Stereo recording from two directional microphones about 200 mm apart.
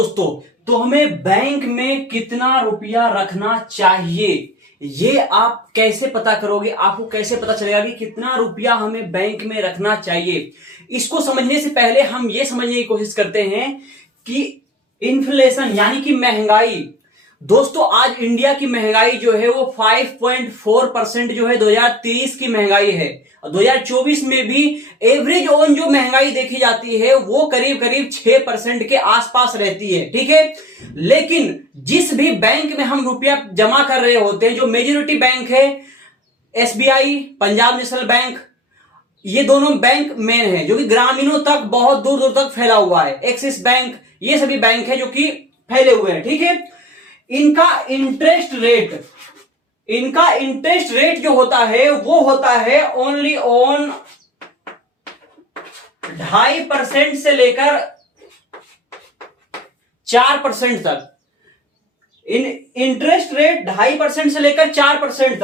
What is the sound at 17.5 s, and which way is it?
Speech, 15° right (ahead or behind).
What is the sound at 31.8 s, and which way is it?
Speech, 10° right (ahead or behind).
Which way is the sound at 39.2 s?
15° right (ahead or behind).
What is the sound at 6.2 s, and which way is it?
Speech, 15° right (ahead or behind).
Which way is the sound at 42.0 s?
15° right (ahead or behind).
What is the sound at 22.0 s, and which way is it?
Speech, 15° right (ahead or behind).